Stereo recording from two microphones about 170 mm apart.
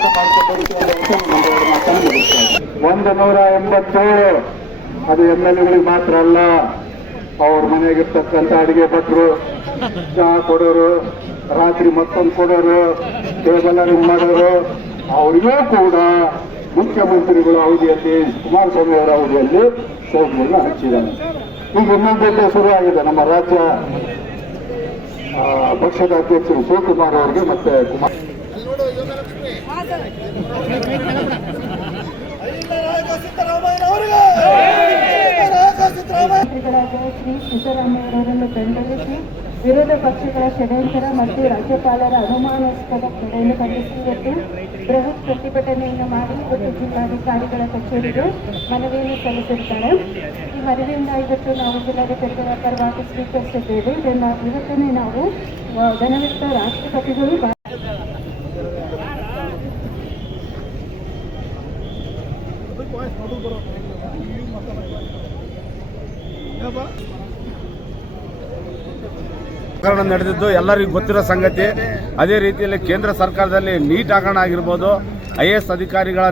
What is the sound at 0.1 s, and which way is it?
Run, 25° left (ahead or behind).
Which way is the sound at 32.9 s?
25° left (ahead or behind).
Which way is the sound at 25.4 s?
50° left (ahead or behind).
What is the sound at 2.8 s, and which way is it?
A man's voice, 75° left (ahead or behind).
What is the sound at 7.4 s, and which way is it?
A man's voice, 60° left (ahead or behind).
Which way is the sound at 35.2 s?
55° left (ahead or behind).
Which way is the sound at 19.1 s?
50° left (ahead or behind).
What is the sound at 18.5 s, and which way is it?
A man's voice, 50° left (ahead or behind).